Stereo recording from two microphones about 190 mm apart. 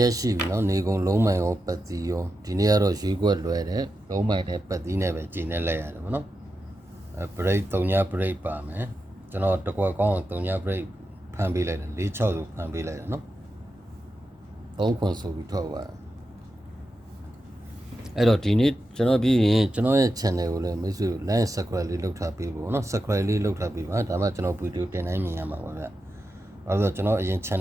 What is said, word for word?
ရှိပြီနော်နေကုန်လုံးမိုင်ရောပတ်တီရောဒီနေ့ကတော့ရွေးကွက်လွယ်တယ်လုံးမိုင်နဲ့ပတ်တီနဲ့ပဲကျင်းနေလိုက်ရတယ်ဗောနော်အဲ break သုံးည break ပါမယ်ကျွန်တော်တကွက်ကောင်းသုံးည break ဖမ်းပေးလိုက်တယ်၄၆ဆိုဖမ်းပေးလိုက်တယ်နော်သုံးခွန်ဆိုပြီးထွက်သွားအဲ့တော့ဒီနေ့ကျွန်တော်ပြီးရင်ကျွန်တော်ရဲ့ channel ကိုလည်းမိတ်ဆွေ like subscribe လေးလုပ်ထားပေးဖို့နော် subscribe လေးလုပ်ထားပေးပါဒါမှကျွန်တော်ဗီဒီယိုတင်နိုင်မြင်ရမှာပါဗျအဲ့တော့ကျွန်တော်အရင် channel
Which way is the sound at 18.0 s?
Centre (ahead or behind).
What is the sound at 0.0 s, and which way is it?
Speech, 20° right (ahead or behind).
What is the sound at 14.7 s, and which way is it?
Speech, 20° right (ahead or behind).